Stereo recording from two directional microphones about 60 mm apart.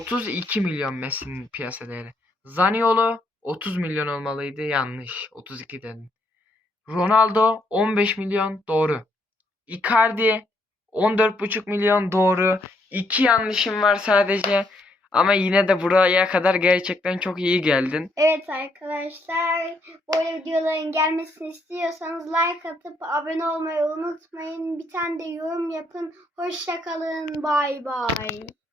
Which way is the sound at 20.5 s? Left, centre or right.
Right.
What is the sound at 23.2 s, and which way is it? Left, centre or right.
A woman's voice, right.